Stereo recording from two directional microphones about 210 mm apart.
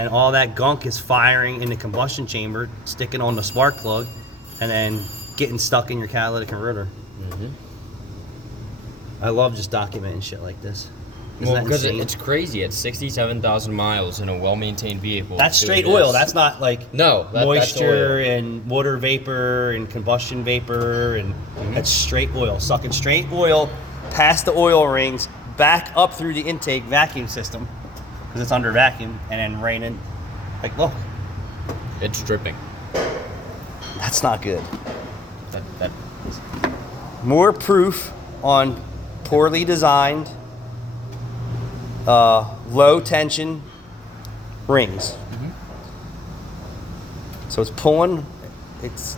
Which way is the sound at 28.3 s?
5° right (ahead or behind).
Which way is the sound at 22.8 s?
15° right (ahead or behind).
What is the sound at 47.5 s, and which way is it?
Speech, 5° left (ahead or behind).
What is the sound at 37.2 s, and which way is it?
A man's voice, 10° left (ahead or behind).